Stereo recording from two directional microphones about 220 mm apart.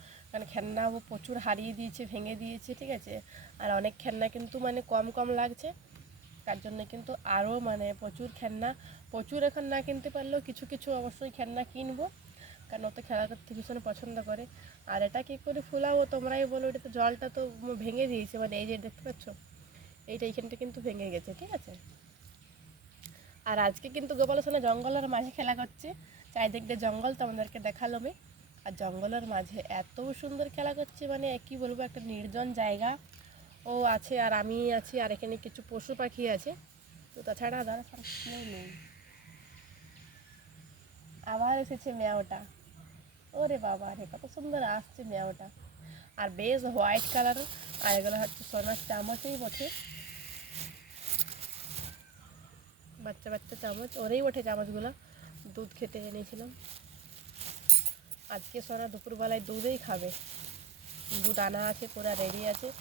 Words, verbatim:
কারণ খেলনা ও প্রচুর হারিয়ে দিয়েছে, ভেঙে দিয়েছে, ঠিক আছে। আর অনেক খেলনা কিন্তু মানে কম কম লাগছে, তার জন্য কিন্তু আরও মানে প্রচুর খেলনা, প্রচুর এখন না কিনতে পারলেও কিছু কিছু অবশ্যই খেলনা কিনবো, কারণ ও তো খেলা করতে ভীষণ পছন্দ করে। আর এটা কী করে ফুলাবো তোমরাই বলো, এটা তো জলটা তো ভেঙে দিয়েছে, মানে এই যে দেখতে পাচ্ছ এইটা এইখানটা কিন্তু ভেঙে গেছে, ঠিক আছে। আর আজকে কিন্তু গোপালের সঙ্গে জঙ্গলের মাঝে খেলা করছে, চারিদিকটা জঙ্গল তোমাদেরকে দেখালো আমি। আর জঙ্গলের মাঝে এত সুন্দর খেলা করছে, মানে কী বলবো, একটা নির্জন জায়গা ও আছে আর আমি আছি, আর এখানে কিছু পশু পাখি আছে, তো তাছাড়া দাঁড়া নেই। আবার এসেছে মেয়াওটা, ওরে বাবা রে কত সুন্দর আসছে মেয়াওটা, আর বেশ হোয়াইট কালার, আর এগুলো হচ্ছে সোনার চামচেই বটে, বাচ্চা বাচ্চা চামচ, ওরেই ওঠে চামচগুলো, দুধ খেতে এনেছিলাম আজকে। সোনা দুপুরবেলায় দুধেই খাবে, দুধ আনা আছে, পুরা রেডি আছে।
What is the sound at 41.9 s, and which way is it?
Speech, 35° right (ahead or behind).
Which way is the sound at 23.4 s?
40° right (ahead or behind).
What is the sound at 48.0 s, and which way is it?
Speech, 40° right (ahead or behind).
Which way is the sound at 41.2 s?
35° right (ahead or behind).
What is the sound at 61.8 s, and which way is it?
Speech, 30° right (ahead or behind).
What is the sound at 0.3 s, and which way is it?
Speech, 30° right (ahead or behind).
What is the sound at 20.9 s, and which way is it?
Speech, 40° right (ahead or behind).